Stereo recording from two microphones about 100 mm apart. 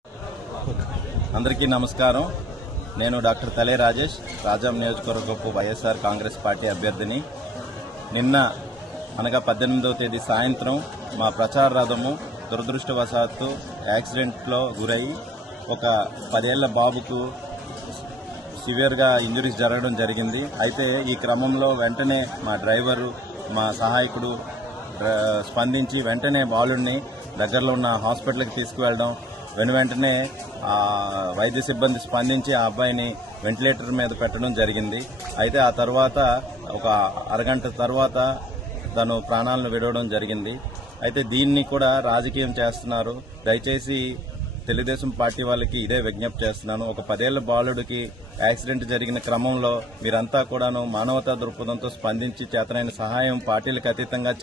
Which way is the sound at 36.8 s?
45° right (ahead or behind).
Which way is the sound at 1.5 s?
45° right (ahead or behind).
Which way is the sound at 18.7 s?
45° right (ahead or behind).